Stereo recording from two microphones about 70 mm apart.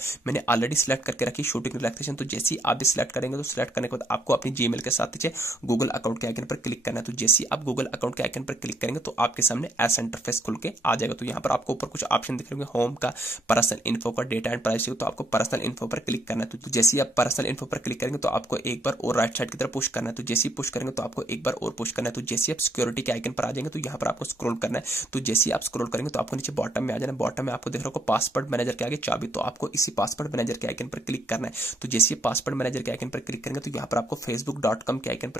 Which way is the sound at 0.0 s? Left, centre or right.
Left.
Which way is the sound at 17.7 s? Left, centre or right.
Left.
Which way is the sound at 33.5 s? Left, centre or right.
Left.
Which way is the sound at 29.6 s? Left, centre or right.
Left.